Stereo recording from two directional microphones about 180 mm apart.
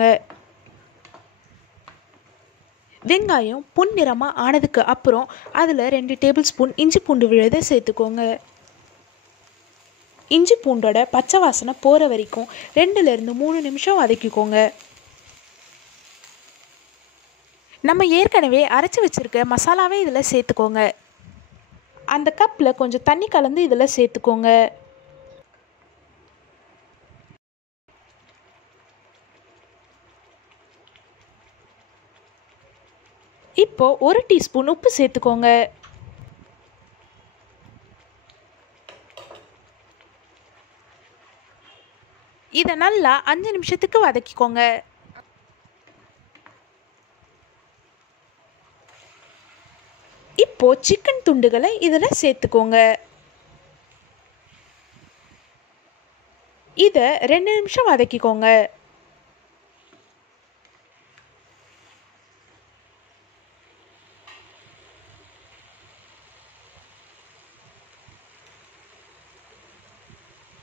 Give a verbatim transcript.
வெங்காயம் பொன்னிறமாக ஆனதுக்கு அப்புறம் அதில் ரெண்டு டேபிள் ஸ்பூன் இஞ்சி பூண்டு விழுதை சேர்த்துக்கோங்க. இஞ்சி பூண்டோட பச்சை வாசனை போகிற வரைக்கும் ரெண்டுலேருந்து மூணு நிமிஷம் வதக்கிக்கோங்க. நம்ம ஏற்கனவே அரைச்சி வச்சுருக்க மசாலாவே இதில் சேர்த்துக்கோங்க. அந்த கப்பில் கொஞ்சம் தண்ணி கலந்து இதில் சேர்த்துக்கோங்க. இப்போது ஒரு டீஸ்பூன் உப்பு சேர்த்துக்கோங்க. இதை நல்லா அஞ்சு நிமிஷத்துக்கு வதக்கிக்கோங்க. இப்போது சிக்கன் துண்டுகளை இதில் சேர்த்துக்கோங்க. இதை ரெண்டு நிமிஷம் வதக்கிக்கோங்க.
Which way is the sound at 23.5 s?
45° left (ahead or behind).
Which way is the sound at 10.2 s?
35° left (ahead or behind).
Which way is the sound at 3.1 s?
50° left (ahead or behind).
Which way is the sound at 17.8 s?
70° left (ahead or behind).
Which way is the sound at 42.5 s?
70° left (ahead or behind).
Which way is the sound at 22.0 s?
45° left (ahead or behind).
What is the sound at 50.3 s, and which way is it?
A woman's voice, 40° left (ahead or behind).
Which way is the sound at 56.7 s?
45° left (ahead or behind).